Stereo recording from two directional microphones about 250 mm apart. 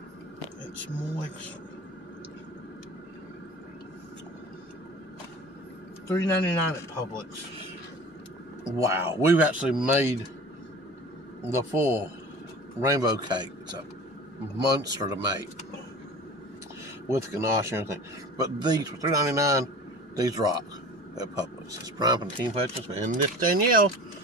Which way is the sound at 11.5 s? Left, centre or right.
Centre.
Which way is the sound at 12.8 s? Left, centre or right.
Centre.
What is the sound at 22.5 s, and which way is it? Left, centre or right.
Speech, right.